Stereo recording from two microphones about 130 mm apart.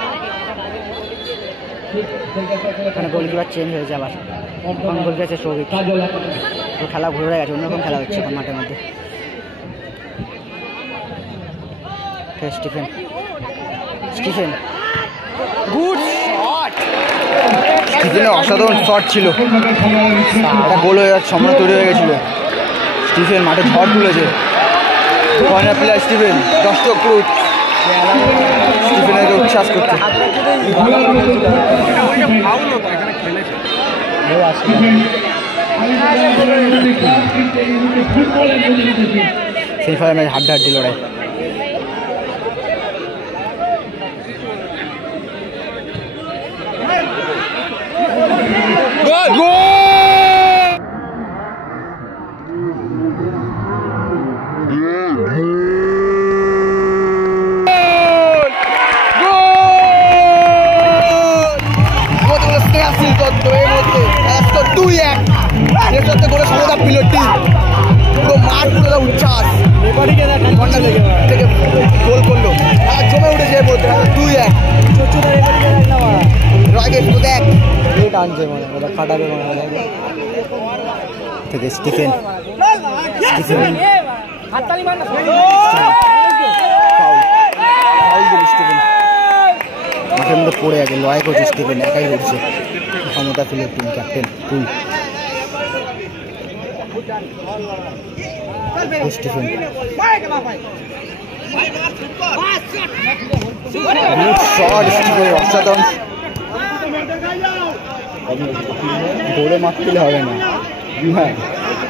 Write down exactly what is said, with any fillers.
এখানে goalkeeper change হয়েছে আবার, এখন গোলকিপার আছে সৌভিক। তো খেলা ঘুরে গেছে, অন্যরকম খেলা হচ্ছে এখন মাঠের মধ্যে। স্টিফেন স্টিফেন গুড শট, স্টিফেনের অসাধারণ শট ছিল, একটা গোল হয়ে যাওয়ার সম্ভাবনা তৈরি হয়ে গেছিল। স্টিফেন মাঠে ঝড় তুলেছে, কর্নার প্লেয়ার স্টিফেন, দর্শক ক্রুট স্টিফেনকে উচ্ছ্বাস করছে। সেমিফাইনাল ম্যাচ হাড্ডাহাড্ডি লড়াই। পুরো মাঠ পুরো উচ্ছ্বাস থেকে গোল করলো, জমে উঠেছে বলতে দুই এক টানছে মনে হয় খাটাবে মনে হয় থেকে স্টিফেন স্টিফেন স্টিফেন মাঠের মধ্যে পড়ে গেছে, লড়াই করছে স্টিফেন, একাই করছে ক্ষমতা ফিলের টিম ক্যাপ্টেন তুই স্টিফেন অসাধারণ দৌড়ে মাঠ পেলে হবে না। হ্যাঁ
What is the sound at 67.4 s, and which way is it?
Music, 35° right (ahead or behind).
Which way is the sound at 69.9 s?
50° right (ahead or behind).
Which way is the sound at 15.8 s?
20° left (ahead or behind).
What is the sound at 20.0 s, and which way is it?
A man's voice, 40° right (ahead or behind).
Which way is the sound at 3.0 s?
10° left (ahead or behind).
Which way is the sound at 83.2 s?
55° right (ahead or behind).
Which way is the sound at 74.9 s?
55° right (ahead or behind).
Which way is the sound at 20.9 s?
25° left (ahead or behind).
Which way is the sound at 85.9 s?
70° right (ahead or behind).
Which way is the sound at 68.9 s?
10° left (ahead or behind).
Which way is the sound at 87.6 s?
70° right (ahead or behind).